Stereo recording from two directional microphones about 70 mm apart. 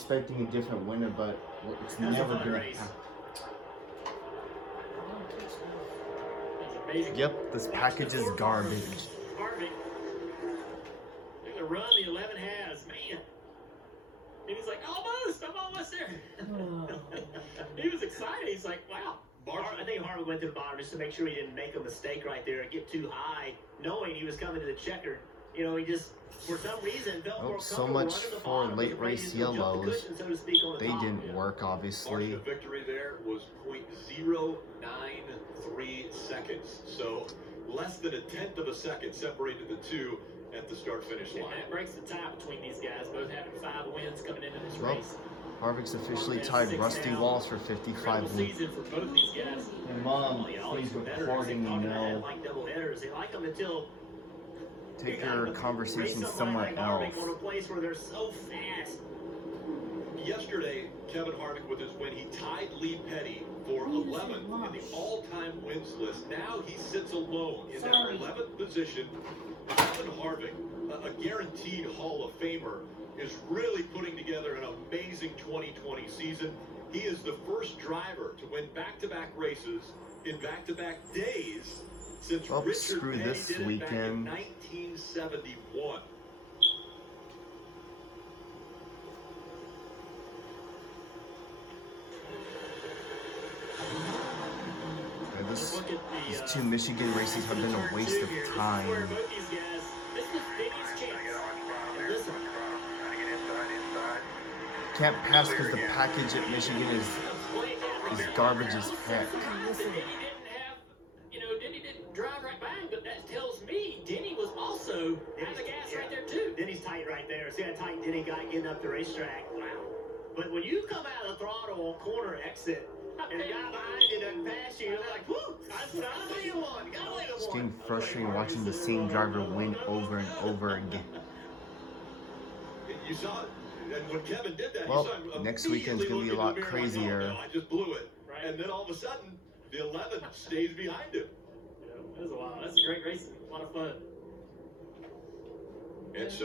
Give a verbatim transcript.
expecting a different winner, but it's That's never going to happen. Yep, this package is garbage. Harvick. Look at the run the eleven has, man. And he's like, almost, I'm almost there. Oh. He was excited. He's like, wow. Bar I think Harvick went to the bottom just to make sure he didn't make a mistake right there and get too high, knowing he was coming to the checker. You know, he just, for some reason, felt oh, more so much for late race yellows. Cushion, so to speak, on the they top. Didn't yeah. work, obviously. The victory there was point zero nine three seconds. So less than a tenth of a second separated the two at the start-finish line. And that breaks the tie between these guys, both having five wins coming into this well, race. Harvick's officially tied Rusty now. Walls for fifty-five wins. For both these guys. And Mom, please recording me now. Like double headers. They like them until take your conversation somewhere else. On a place where they're so fast. Yesterday, Kevin Harvick with his win, he tied Lee Petty for eleventh in the all-time wins list. Now he sits alone in that eleventh position. Kevin Harvick, a guaranteed Hall of Famer, is really putting together an amazing twenty twenty season. He is the first driver to win back-to-back races in back-to-back days since oh, Richard screw Petty this did it weekend. Back in nineteen seventy-one. Yeah, this, the, these two Michigan races have been a waste of time. Can't pass because the package at Michigan is is garbage as heck. You know, Denny didn't drive right by him, but that tells me Denny was also out the gas right there too. Denny's tight right there. See how tight Denny got getting up the racetrack. Wow. But when you come out of the throttle on corner exit and the guy behind you doesn't pass you, you're like, whoo, that's what I say you want. You gotta wait a It's getting frustrating watching the same driver win over and over again. You saw it. And when Kevin did that, well, he saw next weekend's gonna be a lot crazier. Like, oh, no, I just blew it, right. And then all of a sudden, the eleven stays behind him. Yeah, that was a while. That's a great race. A lot of fun. And so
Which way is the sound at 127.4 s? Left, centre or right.
Left.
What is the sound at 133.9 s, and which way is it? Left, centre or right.
A man's voice, centre.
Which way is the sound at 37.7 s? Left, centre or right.
Centre.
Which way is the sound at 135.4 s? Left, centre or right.
Left.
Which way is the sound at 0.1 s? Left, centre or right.
Right.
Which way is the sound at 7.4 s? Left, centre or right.
Left.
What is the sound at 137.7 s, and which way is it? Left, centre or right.
A man's voice, left.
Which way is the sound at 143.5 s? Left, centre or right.
Left.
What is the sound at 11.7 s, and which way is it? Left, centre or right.
Speech, centre.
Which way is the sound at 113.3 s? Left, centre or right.
Centre.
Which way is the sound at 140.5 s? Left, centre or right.
Centre.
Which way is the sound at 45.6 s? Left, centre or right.
Left.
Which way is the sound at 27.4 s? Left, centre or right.
Left.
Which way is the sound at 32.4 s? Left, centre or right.
Centre.